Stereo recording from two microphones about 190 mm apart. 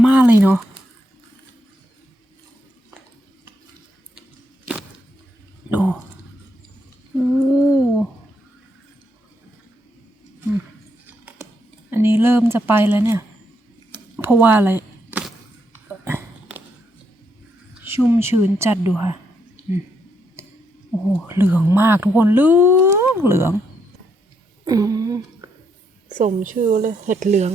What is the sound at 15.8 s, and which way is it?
Dog, 10° right (ahead or behind).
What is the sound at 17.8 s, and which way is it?
Speech, 15° right (ahead or behind).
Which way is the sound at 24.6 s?
20° right (ahead or behind).